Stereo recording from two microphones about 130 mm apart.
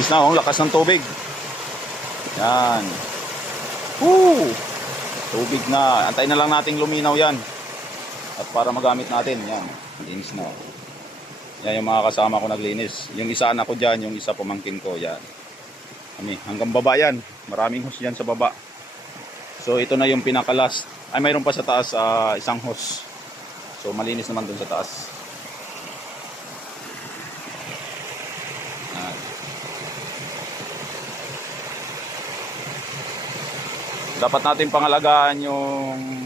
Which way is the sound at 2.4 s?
30° left (ahead or behind).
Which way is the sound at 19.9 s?
35° left (ahead or behind).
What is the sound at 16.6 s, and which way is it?
Speech, 35° left (ahead or behind).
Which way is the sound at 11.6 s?
40° left (ahead or behind).